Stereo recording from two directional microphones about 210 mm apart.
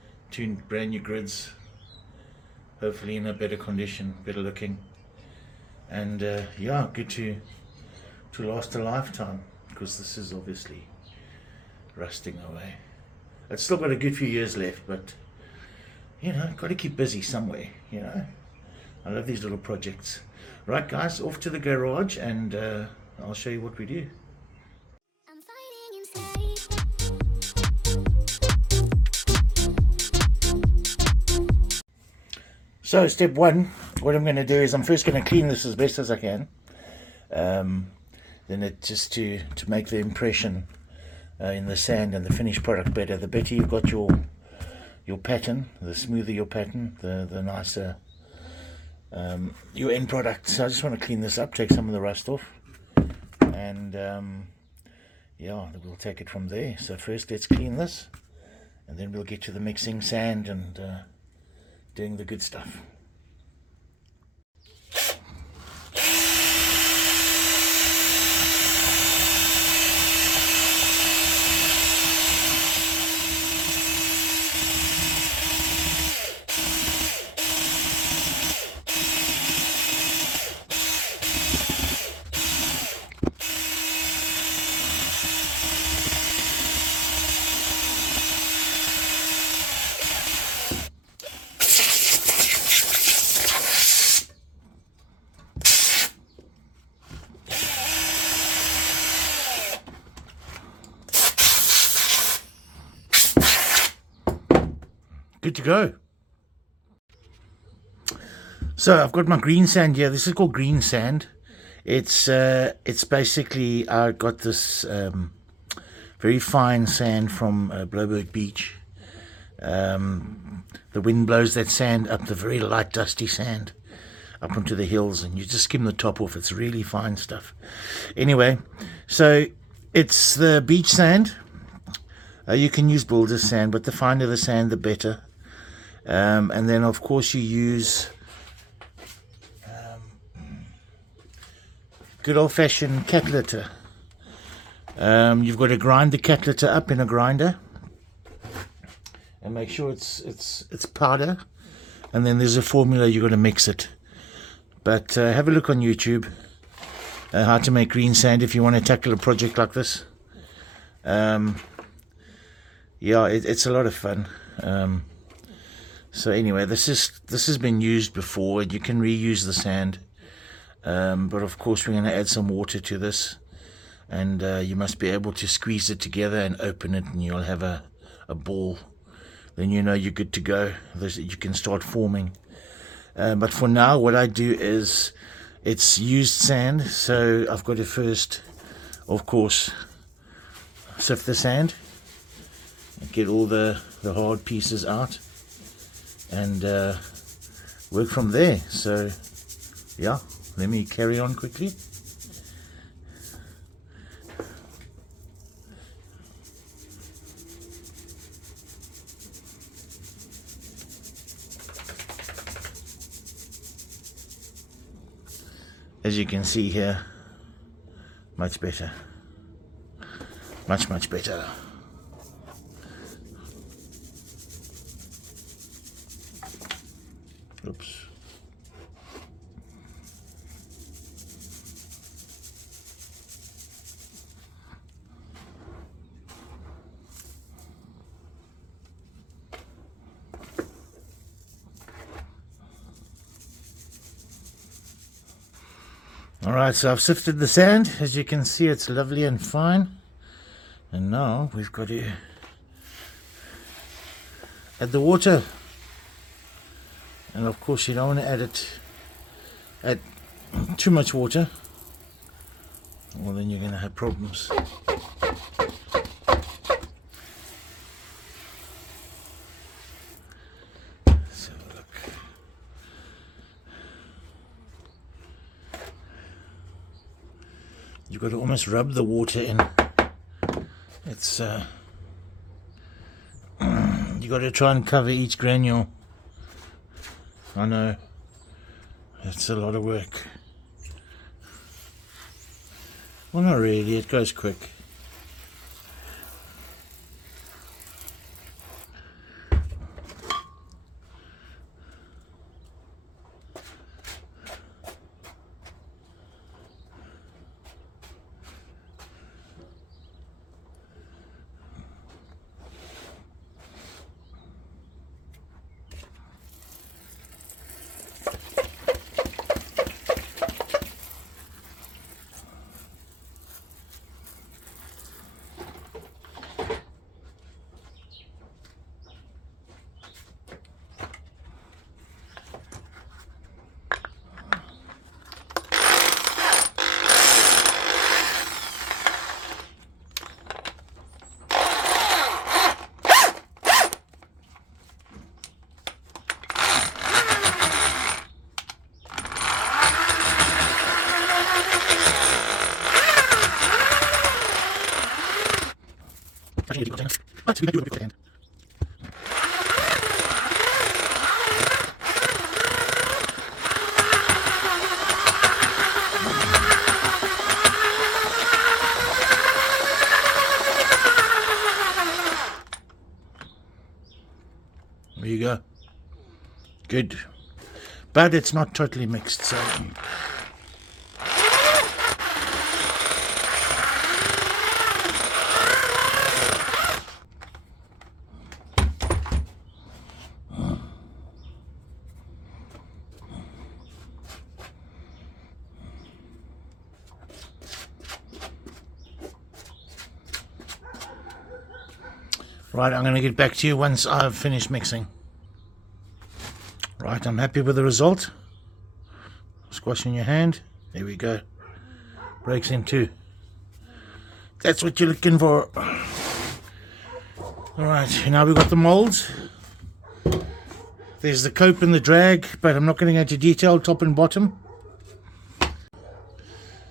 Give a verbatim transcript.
Two brand new grids, hopefully in a better condition, better looking, and uh, yeah, good to to last a lifetime, because this is obviously rusting away. It's still got a good few years left, but you know, got to keep busy somewhere, you know. I love these little projects. Right guys, off to the garage, and uh, I'll show you what we do. So step one, what I'm going to do is I'm first going to clean this as best as I can. Um, then it just to, to make the impression uh, in the sand and the finished product better. The better you've got your your pattern, the smoother your pattern, the, the nicer um, your end product. So I just want to clean this up, take some of the rust off, and um, yeah, we'll take it from there. So first let's clean this, and then we'll get to the mixing sand and uh, doing the good stuff. Good to go. So I've got my green sand here. This is called green sand. It's uh, it's basically I got this um, very fine sand from uh, Blouberg Beach. Um, the wind blows that sand up, the very light dusty sand, up onto the hills, and you just skim the top off. It's really fine stuff. Anyway, so it's the beach sand. Uh, you can use builder's sand, but the finer the sand, the better. Um, and then, of course, you use um, good old-fashioned cat litter. Um, you've got to grind the cat litter up in a grinder and make sure it's it's it's powder. And then there's a formula you've got to mix it. But uh, have a look on YouTube uh, how to make green sand if you want to tackle a project like this. Um, yeah, it, it's a lot of fun. Um, So anyway, this is this has been used before, and you can reuse the sand. Um, but of course, we're going to add some water to this, and uh, you must be able to squeeze it together and open it, and you'll have a a ball. Then you know you're good to go. There's, you can start forming. Uh, but for now, what I do is it's used sand, so I've got to first, of course, sift the sand and get all the the hard pieces out. And uh, work from there. So yeah, let me carry on quickly. As you can see here, much better, much much better. Oops. Alright, so I've sifted the sand. As you can see, it's lovely and fine. And now we've got to add the water. And of course you don't want to add it add too much water, or then you're going to have problems. So look. You've got to almost rub the water in. It's uh, you got to try and cover each granule. I know it's a lot of work. Well, not really, it goes quick. But we can do it with the hand. There you go. Good. But it's not totally mixed, so... Right, I'm going to get back to you once I've finished mixing. Right, I'm happy with the result. Squash in your hand. There we go. Breaks in two. That's what you're looking for. Alright, now we've got the molds. There's the cope and the drag, but I'm not going to go into detail, top and bottom.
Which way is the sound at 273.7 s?
30° left (ahead or behind).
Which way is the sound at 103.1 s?
Centre (ahead or behind).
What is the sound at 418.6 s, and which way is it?
Speech, 5° right (ahead or behind).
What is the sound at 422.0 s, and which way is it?
Speech, 20° right (ahead or behind).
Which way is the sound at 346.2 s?
Centre (ahead or behind).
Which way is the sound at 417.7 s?
55° right (ahead or behind).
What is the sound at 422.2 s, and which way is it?
Speech, 5° right (ahead or behind).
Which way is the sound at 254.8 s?
20° left (ahead or behind).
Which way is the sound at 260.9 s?
25° left (ahead or behind).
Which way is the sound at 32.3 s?
5° left (ahead or behind).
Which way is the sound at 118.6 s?
10° right (ahead or behind).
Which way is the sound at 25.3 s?
Centre (ahead or behind).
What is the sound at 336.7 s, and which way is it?
Mechanisms, 20° right (ahead or behind).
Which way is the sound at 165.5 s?
30° right (ahead or behind).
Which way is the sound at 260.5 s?
25° left (ahead or behind).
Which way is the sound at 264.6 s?
20° right (ahead or behind).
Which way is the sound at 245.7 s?
Centre (ahead or behind).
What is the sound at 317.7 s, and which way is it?
Stir, 5° left (ahead or behind).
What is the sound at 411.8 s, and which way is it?
Dog, 10° right (ahead or behind).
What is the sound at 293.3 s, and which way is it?
Speech, 35° left (ahead or behind).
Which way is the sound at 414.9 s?
10° left (ahead or behind).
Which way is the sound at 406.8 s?
10° right (ahead or behind).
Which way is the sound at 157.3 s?
25° right (ahead or behind).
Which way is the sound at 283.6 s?
50° left (ahead or behind).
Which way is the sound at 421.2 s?
45° right (ahead or behind).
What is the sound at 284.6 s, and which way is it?
Speech, 25° left (ahead or behind).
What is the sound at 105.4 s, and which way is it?
Speech, 5° right (ahead or behind).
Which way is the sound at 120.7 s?
10° right (ahead or behind).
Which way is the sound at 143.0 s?
20° left (ahead or behind).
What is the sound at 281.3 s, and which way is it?
Speech, 30° left (ahead or behind).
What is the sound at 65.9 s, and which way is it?
Drill, 5° right (ahead or behind).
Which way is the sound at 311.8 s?
50° left (ahead or behind).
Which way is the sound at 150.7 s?
15° left (ahead or behind).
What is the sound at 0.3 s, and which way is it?
Speech, centre (ahead or behind).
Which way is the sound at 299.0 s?
20° left (ahead or behind).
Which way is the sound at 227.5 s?
40° left (ahead or behind).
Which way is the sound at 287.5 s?
50° left (ahead or behind).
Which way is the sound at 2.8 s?
Centre (ahead or behind).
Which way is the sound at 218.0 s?
10° left (ahead or behind).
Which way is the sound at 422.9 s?
15° right (ahead or behind).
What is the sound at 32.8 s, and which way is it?
Speech, 10° left (ahead or behind).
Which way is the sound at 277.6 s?
35° left (ahead or behind).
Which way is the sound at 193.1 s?
30° left (ahead or behind).